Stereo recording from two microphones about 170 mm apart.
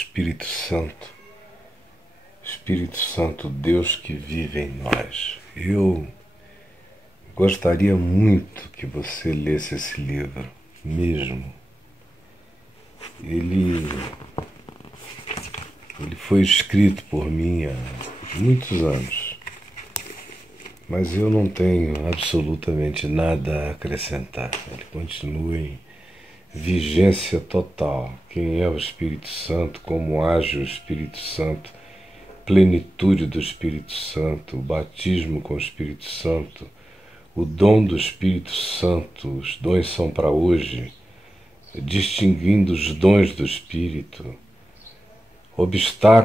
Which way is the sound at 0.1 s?
Centre (ahead or behind).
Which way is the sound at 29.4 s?
10° right (ahead or behind).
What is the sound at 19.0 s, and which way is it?
Speech, 15° left (ahead or behind).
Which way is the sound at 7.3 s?
10° left (ahead or behind).